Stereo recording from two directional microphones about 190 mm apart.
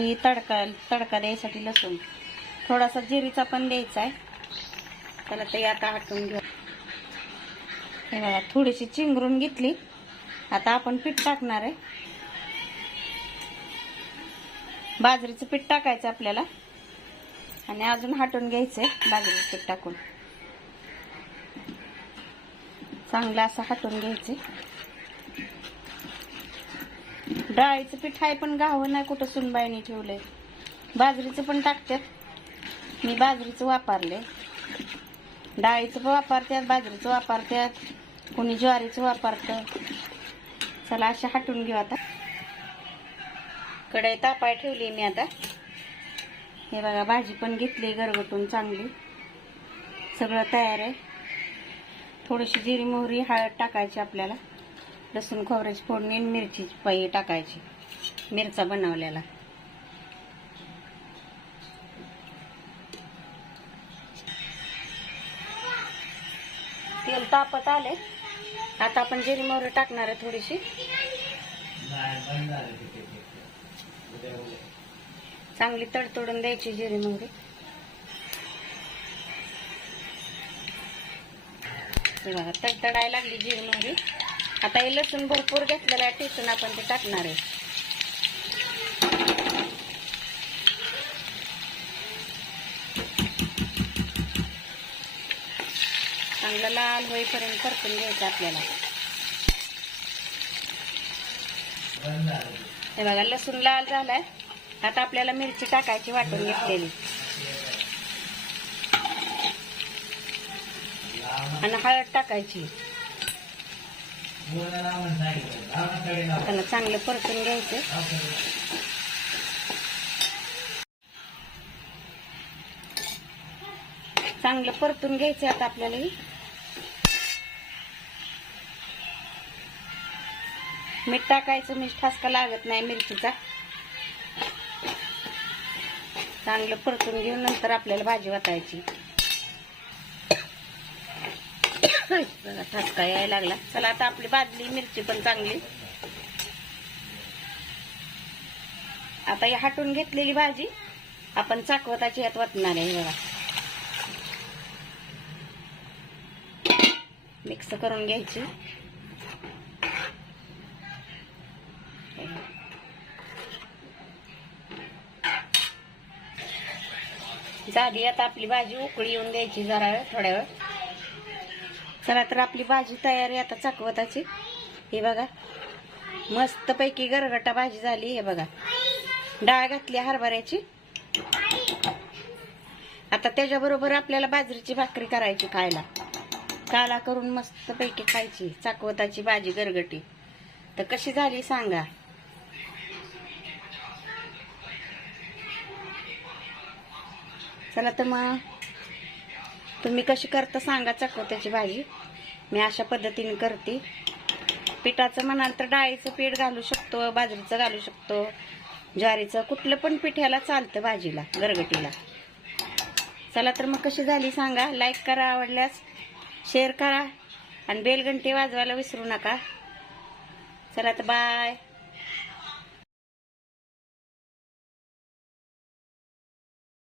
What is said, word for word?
तडका तडका द्यायसाठी लसूण थोडासा जिरीचा पण द्यायचा आहे. त्याला ते आता हटून घेऊ. हे बघा थोडीशी चिंगरून घेतली. आता आपण पीठ टाकणार आहे. बाजरीचं पीठ टाकायचं आपल्याला आणि अजून हटून घ्यायचंय. बाजरीचं पीठ टाकून चांगलं असं हटून घ्यायचंय. डाळीचं पीठ आहे पण गावं नाही कुठं सुनबाईने ठेवलंय. बाजरीचं पण टाकतात. मी बाजरीचं वापरले. डाळीचं पण वापरतात, बाजरीचं वापरतात, कोणी ज्वारीचं वापरतं. चला अशा हटून घेऊ. आता कढई तापाय ठेवली मी. आता हे बघा भाजी पण घेतली गरगटून चांगली. सगळं तयार आहे. थोडीशी जिरी मोहरी हळद टाकायची आपल्याला. लसूण खोबऱ्याची फोडणी मिरची पाई टाकायची मिरचा बनवलेला. तेल तापत आले. आता आपण जिरी मोहरी टाकणार आहे थोडीशी. चांगली तडतडून द्यायची जिरी मोहरी. बघा तडतडायला लागली जिरी मोहरी. आता हे लसूण भरपूर घेतलेला आहे ठेचून आपण ते टाकणार आहे. चांगला लाल होईपर्यंत परतून घ्यायचं आपल्याला. हे बघा लसूण लाल झालाय. आता आपल्याला मिरची टाकायची वाटून घेतलेली आणि हळद टाकायची. त्याला चांगलं परतून घ्यायचं. चांगलं परतून घ्यायचं आता आपल्याला. मीठ टाकायचं. मीठ ठसका लागत नाही मिरचीचा. चांगलं परतून घेऊन नंतर आपल्याला भाजी वाटायची. बघा ठसका यायला लागला. चला आता आपली भाजली मिरची पण चांगली. आता ही हटून घेतलेली भाजी आपण चाकवताची यात वाटणार आहे. बघा मिक्स करून घ्यायची. झाली आता आपली भाजी. उकळी येऊन द्यायची जरा वेळ थोड्या वेळ. चला तर आपली भाजी तयार आहे आता चाकवताची. हे बघा मस्त पैकी गरगटा भाजी झाली. हे बघा डाळ घातली हरभऱ्याची. आता त्याच्याबरोबर आपल्याला बाजरीची भाकरी करायची खायला. काला करून मस्त पैकी खायची चाकवताची भाजी गरगटी. तर कशी झाली सांगा. चला तर मग तुम्ही कशी करता सांगा चाकवताची भाजी. मी अशा पद्धतीने करते. पिठाचं म्हणाल तर डाळीचं पीठ घालू शकतो, बाजरीचं घालू शकतो, ज्वारीचं कुठलं पण पीठ ह्याला चालतं भाजीला गरगटीला. चला तर मग कशी झाली सांगा. लाईक करा, आवडल्यास शेअर करा आणि बेलघंटी वाजवायला विसरू नका. चला तर बाय.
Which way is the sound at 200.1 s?
Centre (ahead or behind).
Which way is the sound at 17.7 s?
10° right (ahead or behind).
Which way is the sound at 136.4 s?
5° right (ahead or behind).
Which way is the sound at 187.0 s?
20° right (ahead or behind).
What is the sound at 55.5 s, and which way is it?
A woman's voice, 20° right (ahead or behind).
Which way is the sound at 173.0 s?
10° right (ahead or behind).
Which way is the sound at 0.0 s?
Centre (ahead or behind).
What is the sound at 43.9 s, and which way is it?
A woman's voice, 5° right (ahead or behind).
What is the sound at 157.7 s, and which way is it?
Speech, 5° right (ahead or behind).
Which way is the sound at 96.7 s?
10° right (ahead or behind).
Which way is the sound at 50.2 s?
10° right (ahead or behind).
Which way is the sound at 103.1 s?
10° right (ahead or behind).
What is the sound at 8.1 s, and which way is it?
Speech, centre (ahead or behind).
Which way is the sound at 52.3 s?
5° right (ahead or behind).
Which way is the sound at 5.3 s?
10° right (ahead or behind).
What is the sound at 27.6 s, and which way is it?
A woman's voice, centre (ahead or behind).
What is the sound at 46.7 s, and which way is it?
A woman's voice, 10° right (ahead or behind).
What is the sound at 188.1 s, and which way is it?
A woman's voice, centre (ahead or behind).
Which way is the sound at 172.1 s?
10° right (ahead or behind).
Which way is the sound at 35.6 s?
Centre (ahead or behind).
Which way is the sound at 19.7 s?
Centre (ahead or behind).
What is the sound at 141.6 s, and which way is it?
Speech, 10° right (ahead or behind).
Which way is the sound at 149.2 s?
10° right (ahead or behind).